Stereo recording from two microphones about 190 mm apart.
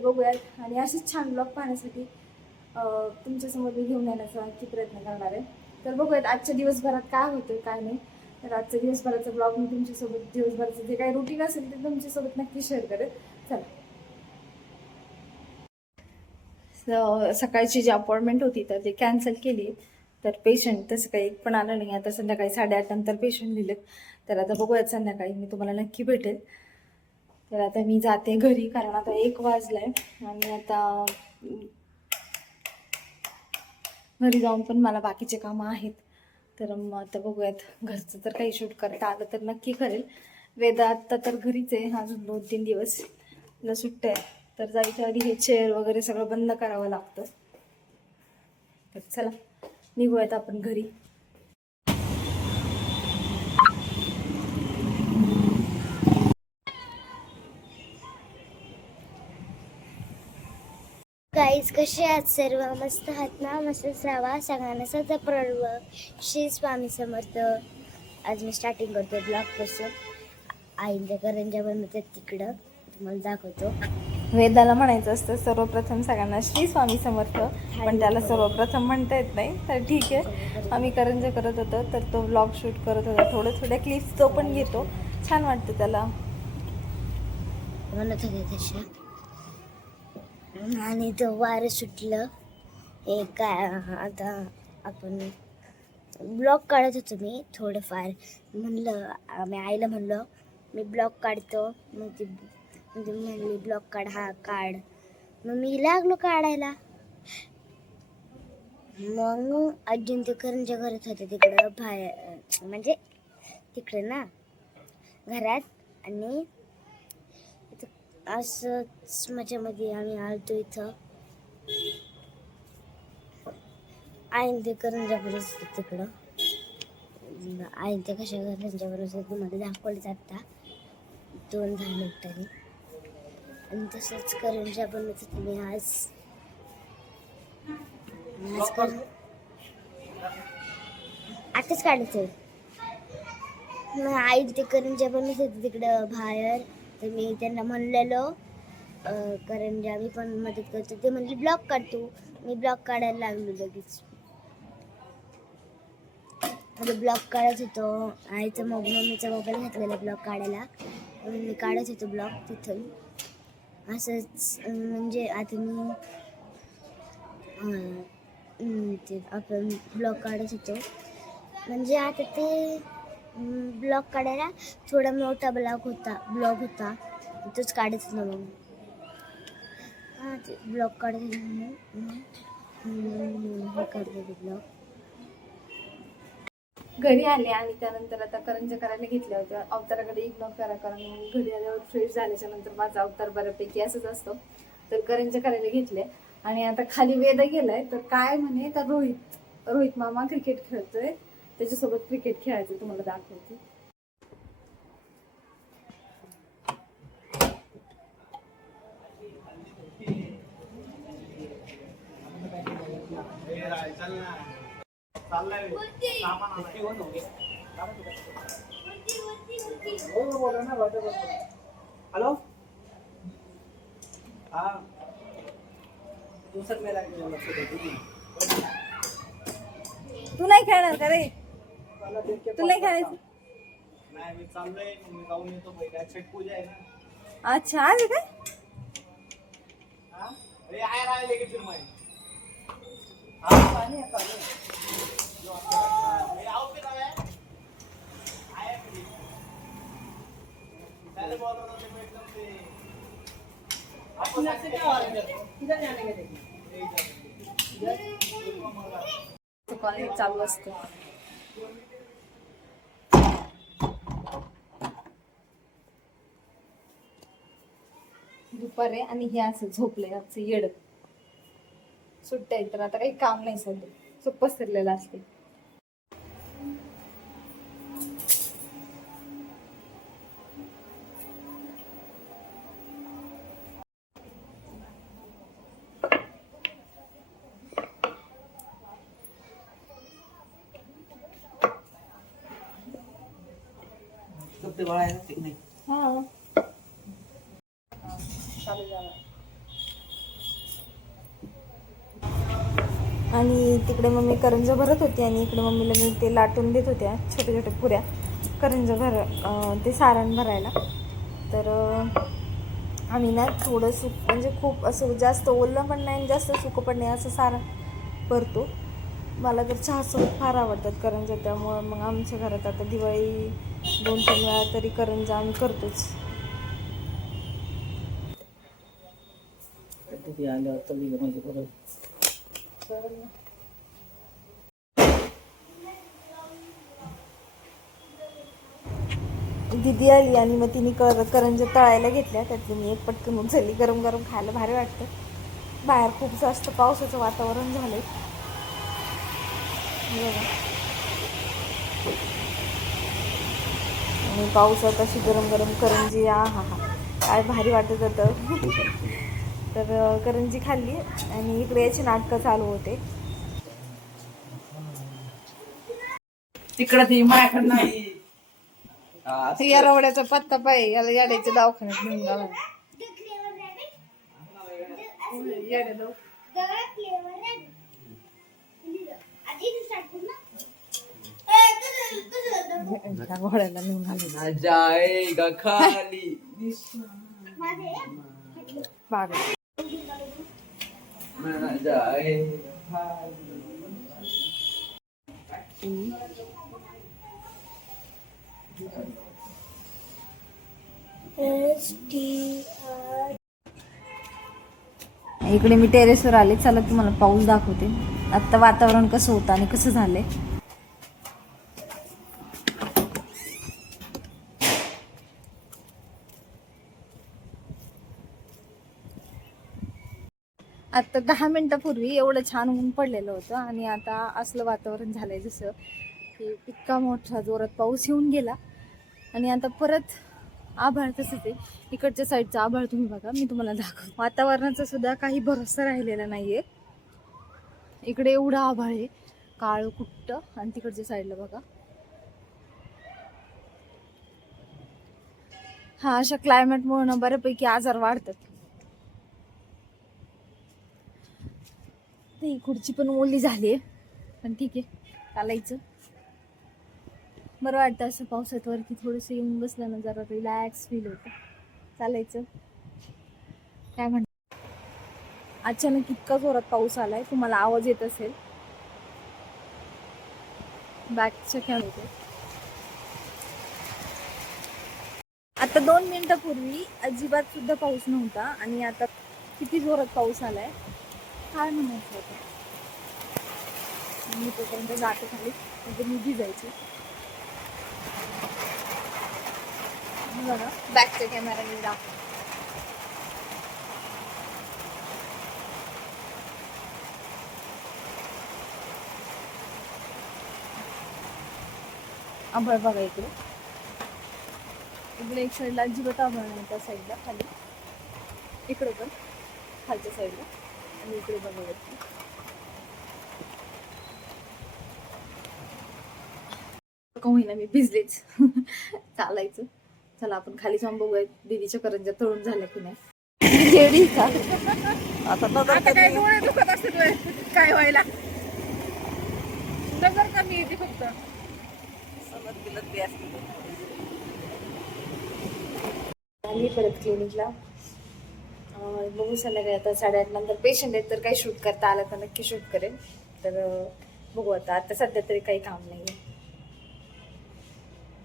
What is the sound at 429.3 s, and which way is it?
A woman's voice, 10° right (ahead or behind).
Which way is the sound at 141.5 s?
Centre (ahead or behind).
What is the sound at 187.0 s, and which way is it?
A woman's voice, 10° right (ahead or behind).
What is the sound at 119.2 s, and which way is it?
A woman's voice, centre (ahead or behind).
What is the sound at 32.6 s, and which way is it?
Tick-tock, 45° right (ahead or behind).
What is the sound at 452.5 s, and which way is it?
Speech, 20° right (ahead or behind).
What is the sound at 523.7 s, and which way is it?
A woman's voice, 15° right (ahead or behind).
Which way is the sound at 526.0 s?
70° right (ahead or behind).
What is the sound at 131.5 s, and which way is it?
A woman's voice, centre (ahead or behind).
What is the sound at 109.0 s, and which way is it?
A woman's voice, 5° left (ahead or behind).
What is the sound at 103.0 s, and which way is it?
A woman's voice, centre (ahead or behind).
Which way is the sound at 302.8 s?
5° left (ahead or behind).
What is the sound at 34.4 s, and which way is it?
A woman's voice, centre (ahead or behind).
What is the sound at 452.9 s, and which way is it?
A woman's voice, 20° right (ahead or behind).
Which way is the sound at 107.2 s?
5° left (ahead or behind).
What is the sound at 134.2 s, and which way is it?
A woman's voice, 5° left (ahead or behind).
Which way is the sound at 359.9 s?
5° left (ahead or behind).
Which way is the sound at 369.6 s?
30° left (ahead or behind).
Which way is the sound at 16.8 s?
5° right (ahead or behind).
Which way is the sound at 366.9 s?
10° right (ahead or behind).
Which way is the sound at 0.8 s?
10° right (ahead or behind).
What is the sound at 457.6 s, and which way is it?
A woman's voice, 10° right (ahead or behind).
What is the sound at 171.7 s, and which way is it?
A woman's voice, centre (ahead or behind).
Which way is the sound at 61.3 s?
5° right (ahead or behind).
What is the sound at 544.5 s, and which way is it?
A woman's voice, 5° right (ahead or behind).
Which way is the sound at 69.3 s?
10° left (ahead or behind).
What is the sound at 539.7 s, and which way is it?
A woman's voice, 5° right (ahead or behind).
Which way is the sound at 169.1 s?
Centre (ahead or behind).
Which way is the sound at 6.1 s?
5° right (ahead or behind).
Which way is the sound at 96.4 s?
5° left (ahead or behind).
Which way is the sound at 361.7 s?
5° left (ahead or behind).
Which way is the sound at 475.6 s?
Centre (ahead or behind).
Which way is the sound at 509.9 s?
Centre (ahead or behind).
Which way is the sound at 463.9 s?
Centre (ahead or behind).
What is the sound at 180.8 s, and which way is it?
A woman's voice, 5° left (ahead or behind).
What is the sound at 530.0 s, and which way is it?
Speech, 70° right (ahead or behind).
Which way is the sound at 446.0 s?
5° right (ahead or behind).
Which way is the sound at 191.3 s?
10° right (ahead or behind).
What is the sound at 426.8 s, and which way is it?
A woman's voice, 10° right (ahead or behind).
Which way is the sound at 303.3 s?
20° left (ahead or behind).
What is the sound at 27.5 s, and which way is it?
A woman's voice, 10° right (ahead or behind).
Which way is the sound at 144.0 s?
Centre (ahead or behind).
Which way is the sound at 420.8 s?
10° right (ahead or behind).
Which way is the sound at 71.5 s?
Centre (ahead or behind).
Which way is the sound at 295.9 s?
45° left (ahead or behind).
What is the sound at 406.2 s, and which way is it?
A woman's voice, 10° left (ahead or behind).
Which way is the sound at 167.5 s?
Centre (ahead or behind).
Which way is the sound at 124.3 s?
Centre (ahead or behind).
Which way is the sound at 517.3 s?
5° right (ahead or behind).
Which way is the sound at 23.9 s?
5° right (ahead or behind).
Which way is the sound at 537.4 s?
5° right (ahead or behind).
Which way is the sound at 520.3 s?
10° right (ahead or behind).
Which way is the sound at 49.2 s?
5° right (ahead or behind).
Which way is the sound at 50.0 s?
10° right (ahead or behind).